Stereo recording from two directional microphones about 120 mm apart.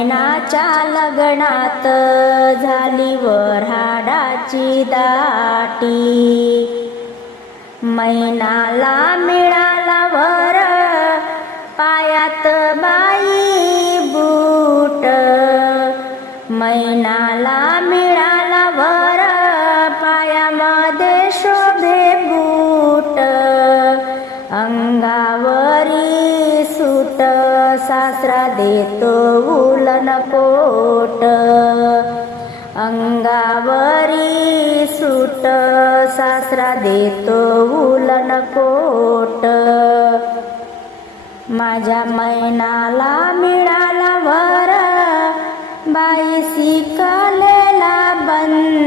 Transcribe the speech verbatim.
नाच्या लग्नात झाली वऱ्हाडाची दाटी, मैनाला मिळाला वर पायात बाई बूट, मैनाला मिळाला वर पायामध्ये शोभे बूट, अंगावरी सूट सासरा देतो उलन कोट, अंगावरी सूट सासरा देतो उलन कोट, माझ्या मैनाला मिळाला वर बाई शिकलेला बंद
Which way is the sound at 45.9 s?
35° left (ahead or behind).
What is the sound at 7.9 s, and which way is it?
Music, 35° left (ahead or behind).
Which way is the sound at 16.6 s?
35° left (ahead or behind).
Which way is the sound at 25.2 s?
35° left (ahead or behind).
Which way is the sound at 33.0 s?
30° left (ahead or behind).